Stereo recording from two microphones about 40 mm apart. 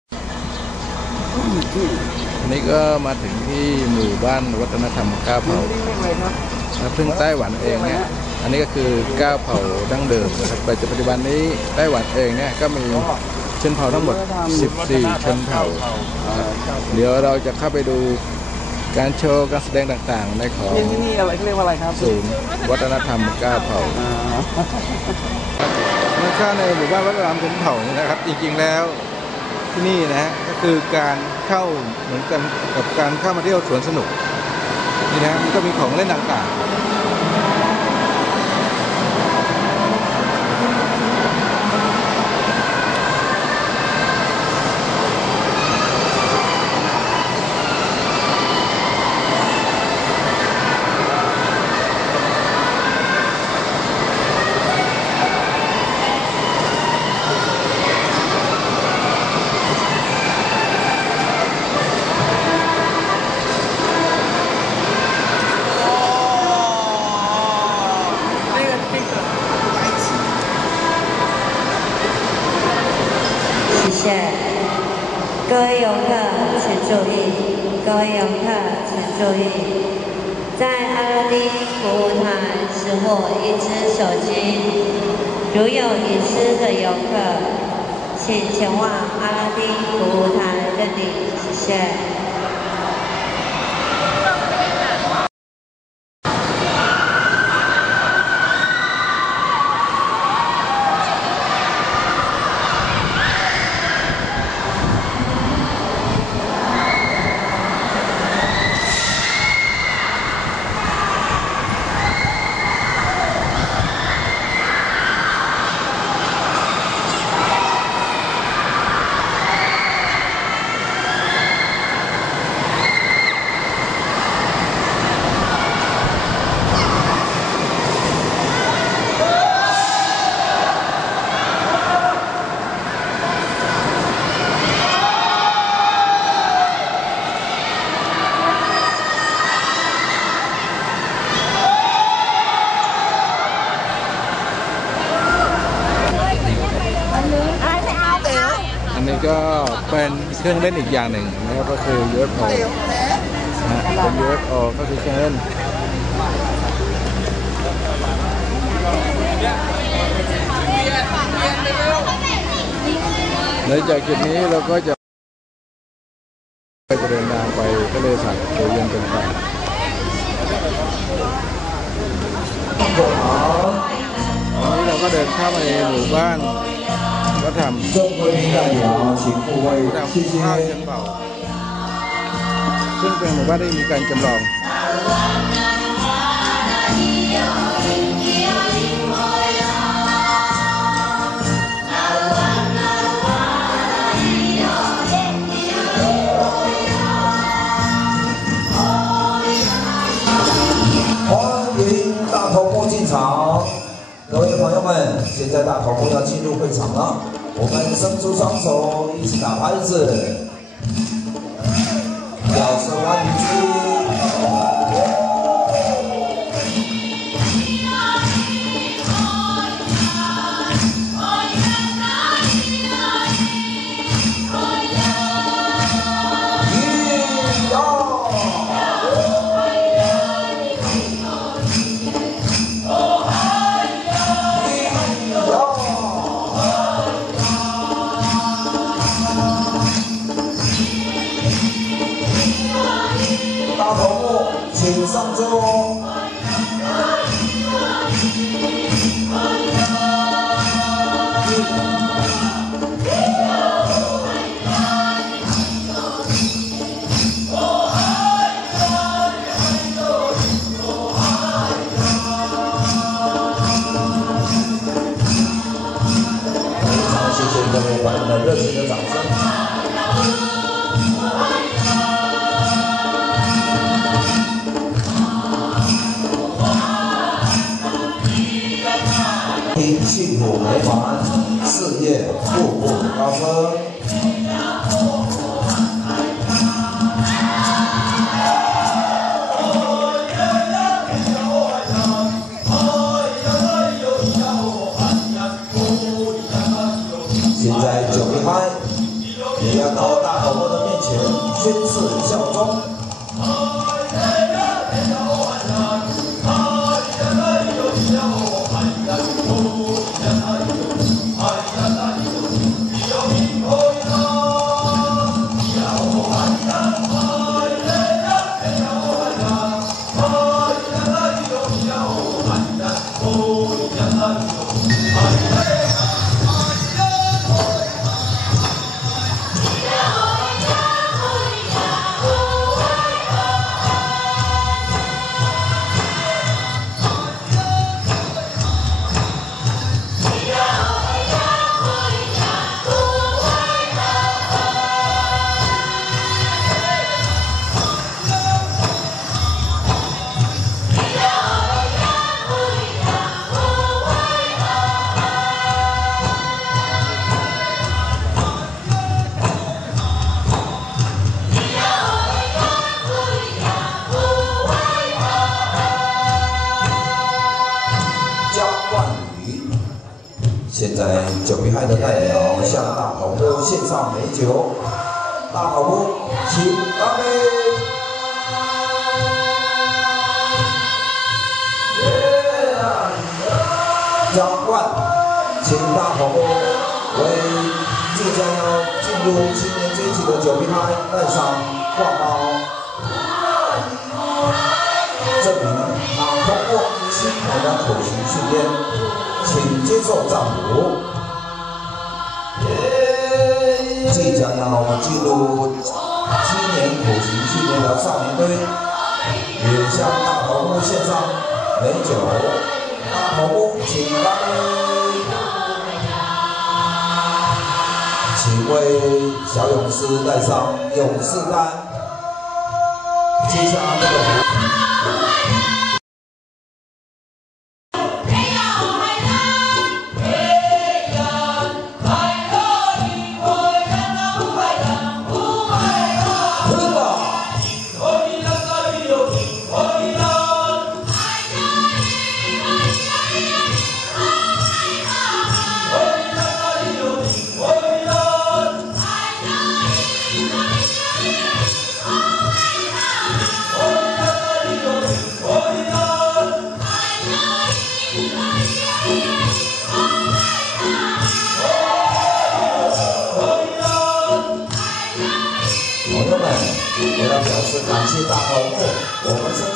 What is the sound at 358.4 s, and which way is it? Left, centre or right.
Music, centre.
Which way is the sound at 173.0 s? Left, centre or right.
Centre.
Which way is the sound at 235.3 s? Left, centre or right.
Left.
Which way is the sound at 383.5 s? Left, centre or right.
Centre.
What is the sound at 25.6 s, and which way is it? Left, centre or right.
Music, centre.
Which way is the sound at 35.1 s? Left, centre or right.
Centre.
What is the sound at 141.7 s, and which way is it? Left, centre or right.
Emergency vehicle, left.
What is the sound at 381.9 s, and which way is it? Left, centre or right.
Music, left.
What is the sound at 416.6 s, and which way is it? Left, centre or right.
Music, centre.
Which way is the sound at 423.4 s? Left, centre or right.
Left.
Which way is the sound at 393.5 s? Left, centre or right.
Centre.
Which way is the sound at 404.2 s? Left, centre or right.
Left.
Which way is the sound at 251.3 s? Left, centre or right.
Centre.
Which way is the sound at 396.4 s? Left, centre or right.
Centre.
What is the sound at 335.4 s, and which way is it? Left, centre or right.
Music, left.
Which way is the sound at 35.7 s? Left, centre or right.
Centre.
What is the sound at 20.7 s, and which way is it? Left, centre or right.
Speech, left.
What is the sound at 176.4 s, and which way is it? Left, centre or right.
Music, centre.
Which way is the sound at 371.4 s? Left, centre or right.
Left.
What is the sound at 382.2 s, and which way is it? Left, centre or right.
Music, centre.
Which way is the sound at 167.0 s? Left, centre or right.
Right.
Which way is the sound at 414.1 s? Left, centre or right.
Centre.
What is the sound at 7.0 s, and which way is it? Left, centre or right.
Speech, centre.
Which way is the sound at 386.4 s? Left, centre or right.
Centre.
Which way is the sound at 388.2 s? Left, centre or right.
Centre.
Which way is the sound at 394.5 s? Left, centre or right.
Centre.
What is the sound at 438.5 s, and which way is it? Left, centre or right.
Music, left.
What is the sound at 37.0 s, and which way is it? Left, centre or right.
Train, centre.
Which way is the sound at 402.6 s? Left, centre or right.
Left.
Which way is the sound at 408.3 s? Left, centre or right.
Left.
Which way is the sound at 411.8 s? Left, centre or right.
Left.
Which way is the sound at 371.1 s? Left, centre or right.
Centre.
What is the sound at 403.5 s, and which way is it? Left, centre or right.
Mantra, centre.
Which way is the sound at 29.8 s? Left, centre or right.
Centre.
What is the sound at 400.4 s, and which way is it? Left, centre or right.
Music, centre.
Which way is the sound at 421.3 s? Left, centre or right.
Left.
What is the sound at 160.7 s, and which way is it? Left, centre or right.
Hubbub, centre.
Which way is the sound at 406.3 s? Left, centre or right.
Left.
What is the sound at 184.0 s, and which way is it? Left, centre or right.
Music, centre.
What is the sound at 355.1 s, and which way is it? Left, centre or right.
Choir, centre.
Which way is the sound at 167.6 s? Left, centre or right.
Centre.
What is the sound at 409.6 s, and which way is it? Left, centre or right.
Music, left.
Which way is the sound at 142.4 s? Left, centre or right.
Left.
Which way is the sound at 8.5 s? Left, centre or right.
Centre.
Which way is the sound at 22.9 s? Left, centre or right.
Left.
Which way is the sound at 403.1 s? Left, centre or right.
Centre.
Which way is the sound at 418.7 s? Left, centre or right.
Left.